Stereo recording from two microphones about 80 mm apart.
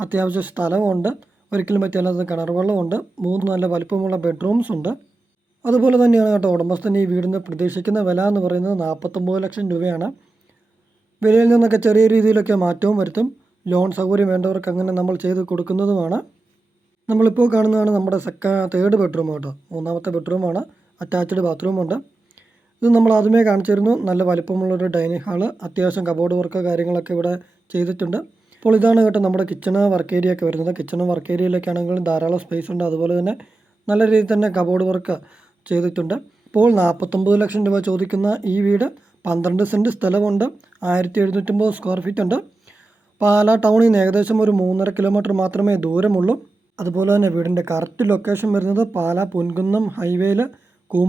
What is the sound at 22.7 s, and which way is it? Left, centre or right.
Speech, centre.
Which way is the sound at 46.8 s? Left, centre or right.
Right.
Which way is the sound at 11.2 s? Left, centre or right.
Right.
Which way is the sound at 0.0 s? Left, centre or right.
Right.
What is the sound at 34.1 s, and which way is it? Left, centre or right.
Speech, centre.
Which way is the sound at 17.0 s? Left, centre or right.
Right.